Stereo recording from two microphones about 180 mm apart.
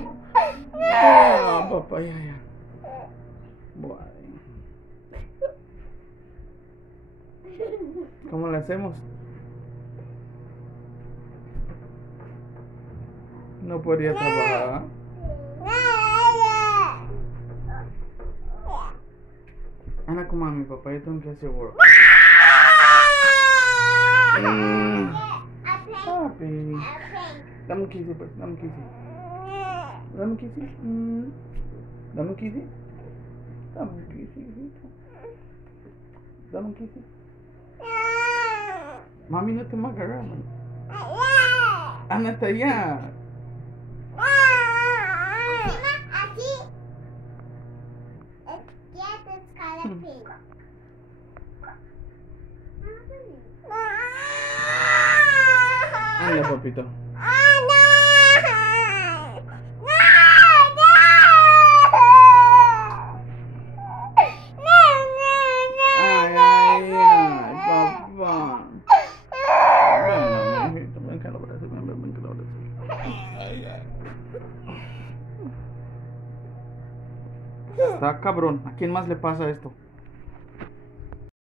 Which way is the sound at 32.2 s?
10° left (ahead or behind).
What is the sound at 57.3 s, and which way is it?
Child singing, 15° left (ahead or behind).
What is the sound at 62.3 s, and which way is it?
Cat, centre (ahead or behind).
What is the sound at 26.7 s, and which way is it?
A child's voice, 30° right (ahead or behind).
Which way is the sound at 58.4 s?
15° left (ahead or behind).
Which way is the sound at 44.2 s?
10° left (ahead or behind).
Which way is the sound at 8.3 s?
20° left (ahead or behind).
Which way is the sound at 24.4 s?
15° left (ahead or behind).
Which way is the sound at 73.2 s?
25° left (ahead or behind).